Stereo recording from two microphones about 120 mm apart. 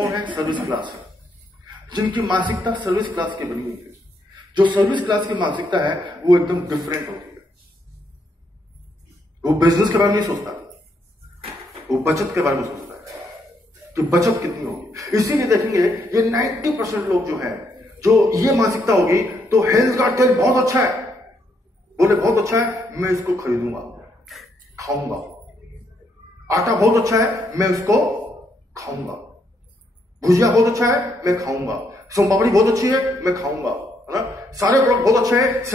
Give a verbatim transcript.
है service class, जिनकी मानसिकता सर्विस क्लास की बनी हुई है। जो सर्विस क्लास की मानसिकता है वो एकदम डिफरेंट होती है। वो बिजनेस के बारे में नहीं सोचता, वो बचत के बारे में सोचता है कि बचत कितनी होगी। इसीलिए देखेंगे ये नब्बे परसेंट लोग जो है, जो ये मानसिकता होगी तो हेल्थ गार्ड तेल बहुत अच्छा है, बोले बहुत अच्छा है मैं इसको खरीदूंगा, खाऊंगा। आटा बहुत अच्छा है मैं उसको खाऊंगा। भुजिया बहुत अच्छा है मैं खाऊंगा। सोमपापड़ी बहुत अच्छी है मैं खाऊंगा, है ना। सारे प्रोडक्ट बहुत अच्छे हैं।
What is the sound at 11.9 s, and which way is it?
Speech, 25° right (ahead or behind).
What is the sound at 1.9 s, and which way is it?
A man's voice, 40° right (ahead or behind).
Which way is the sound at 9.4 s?
35° right (ahead or behind).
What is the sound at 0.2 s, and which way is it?
A man's voice, 40° right (ahead or behind).